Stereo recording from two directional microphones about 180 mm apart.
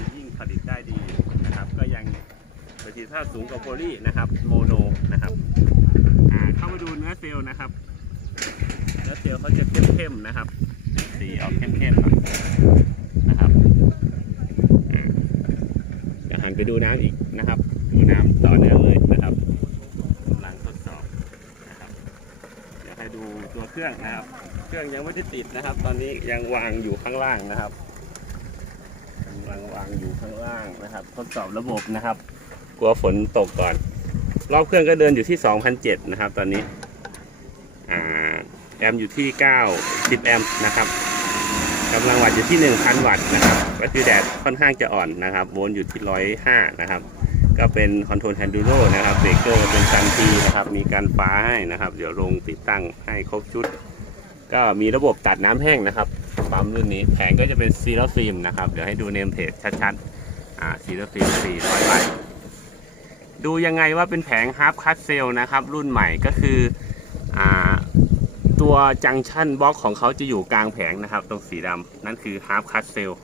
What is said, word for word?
ยิ่งผลิตได้ดีนะครับก็ยังประสิทธิภาพสูงกว่าโพลีนะครับโมโนนะครับเข้ามาดูเนื้อเซลล์นะครับเนื้อเซลล์เขาจะเข้มๆนะครับสีออกเข้มๆหน่อยนะครับหันไปดูน้ำอีกนะครับดูน้ำต่อเนื่องเลยนะครับกำลังทดสอบนะครับเดี๋ยวให้ดูตัวเครื่องนะครับเครื่องยังไม่ได้ติดนะครับตอนนี้ยังวางอยู่ข้างล่างนะครับกำลังวางอยู่ข้างล่างนะครับทดสอบระบบนะครับกลัวฝนตกก่อนรอบเครื่องก็เดินอยู่ที่ สองพันเจ็ดร้อย นะครับตอนนี้แอมป์อยู่ที่เก้าสิบแอมป์นะครับกำลังวัตต์อยู่ที่ หนึ่งพัน วัตต์นะครับก็คือแดดค่อนข้างจะอ่อนนะครับโวลต์อยู่ที่หนึ่งร้อยห้านะครับก็เป็นคอนโทรลแฮนดูโร่นะครับเบรกเกอร์เป็นซันทีนะครับมีการฟ้าให้นะครับเดี๋ยวลงติดตั้งให้ครบชุดก็มีระบบตัดน้ำแห้งนะครับปั๊มรุ่นนี้แผงก็จะเป็นซีโร่ฟิล์มนะครับเดี๋ยวให้ดูเนมเพจชัดๆอ่าซีโร่ฟิล์มสี่ร้อยใบดูยังไงว่าเป็นแผงฮาร์ฟคัตเซลนะครับรุ่นใหม่ก็คืออ่าตัวจังชั่นบล็อกของเขาจะอยู่กลางแผงนะครับตรงสีดำนั่นคือฮาร์ฟคัตเซล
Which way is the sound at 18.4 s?
55° left (ahead or behind).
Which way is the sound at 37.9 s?
50° right (ahead or behind).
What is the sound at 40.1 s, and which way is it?
Speech, 50° right (ahead or behind).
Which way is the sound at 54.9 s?
35° right (ahead or behind).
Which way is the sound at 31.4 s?
10° right (ahead or behind).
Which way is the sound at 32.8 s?
35° right (ahead or behind).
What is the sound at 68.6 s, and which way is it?
Speech, 20° right (ahead or behind).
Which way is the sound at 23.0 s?
5° left (ahead or behind).